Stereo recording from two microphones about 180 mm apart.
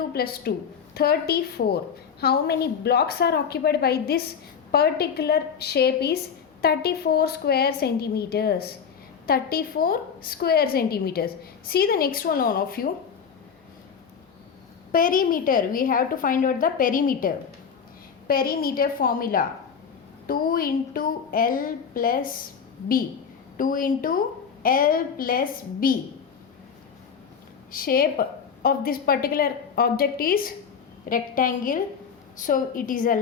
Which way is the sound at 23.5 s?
50° left (ahead or behind).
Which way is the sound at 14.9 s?
50° left (ahead or behind).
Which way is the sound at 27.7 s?
55° left (ahead or behind).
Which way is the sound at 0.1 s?
60° left (ahead or behind).